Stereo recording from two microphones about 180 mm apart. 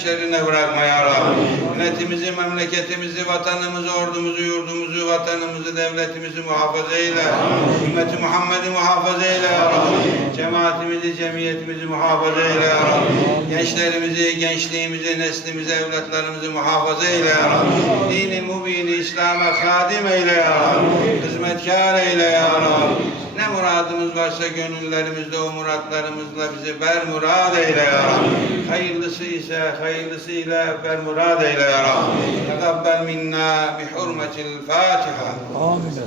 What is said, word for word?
şerrine bırakma ya Rabbi. Milletimizi, memleketimizi, vatanımızı, ordumuzu, yurdumuzu, vatanımızı, devletimizi muhafaza eyle. Ümmeti Muhammed'i muhafaza eyle ya Rabbi. Cemaatimizi, cemiyetimizi muhafaza eyle ya Rabbi. Gençlerimizi, gençliğimizi, neslimizi, evlatlarımızı muhafaza eyle ya Rabbi. Dini mubini İslam'a hadim eyle ya Rabbi. Hizmetkar eyle ya Rabbi. Ne muradımız varsa gönüllerimizde o muratlarımızla bizi bermurad eyle ya Rabbi. Hayırlısı ise hayırlısıyla bermurad eyle ya Rabbi. Tekabbel minna bi hurmetil Fatiha. Amin.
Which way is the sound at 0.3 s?
65° left (ahead or behind).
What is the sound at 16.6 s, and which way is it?
A man's voice, 70° left (ahead or behind).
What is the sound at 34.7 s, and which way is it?
A man's voice, 70° left (ahead or behind).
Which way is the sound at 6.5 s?
70° left (ahead or behind).